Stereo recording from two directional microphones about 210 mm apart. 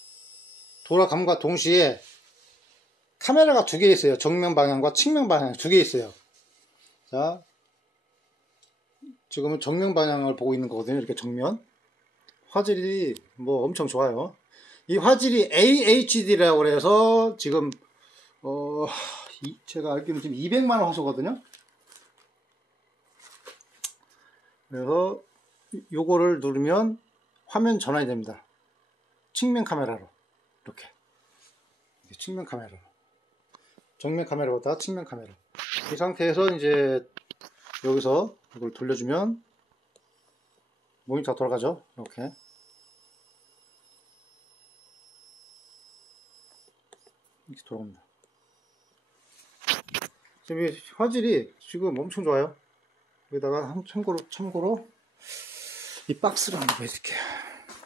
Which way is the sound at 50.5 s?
5° left (ahead or behind).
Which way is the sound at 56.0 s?
20° right (ahead or behind).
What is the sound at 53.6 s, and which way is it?
Speech, 5° right (ahead or behind).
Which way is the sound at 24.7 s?
10° left (ahead or behind).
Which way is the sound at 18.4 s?
5° left (ahead or behind).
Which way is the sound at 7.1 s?
20° left (ahead or behind).